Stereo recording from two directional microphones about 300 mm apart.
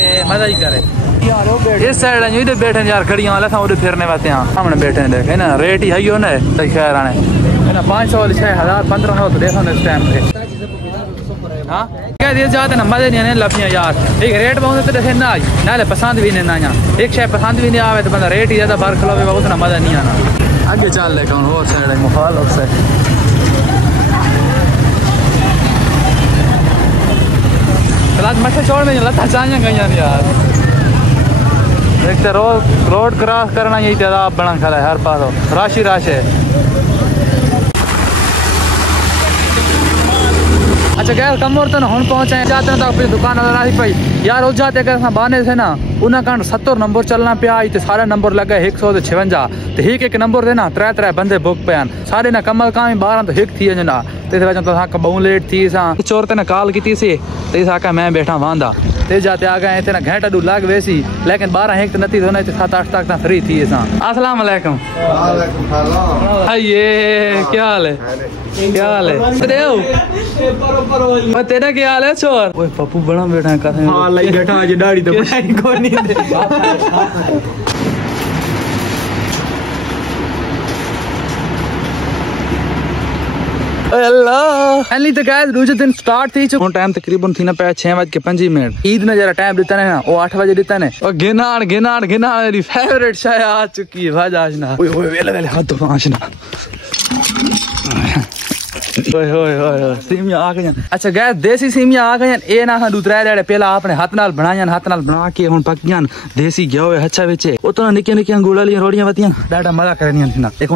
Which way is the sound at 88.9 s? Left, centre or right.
Centre.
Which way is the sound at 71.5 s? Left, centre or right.
Centre.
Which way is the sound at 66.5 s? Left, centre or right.
Centre.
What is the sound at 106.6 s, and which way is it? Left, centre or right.
Speech, centre.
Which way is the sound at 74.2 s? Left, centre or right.
Right.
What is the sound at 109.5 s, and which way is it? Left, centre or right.
Speech, right.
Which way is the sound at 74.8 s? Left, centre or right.
Centre.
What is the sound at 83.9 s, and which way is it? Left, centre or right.
Speech, centre.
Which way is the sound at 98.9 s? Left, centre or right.
Centre.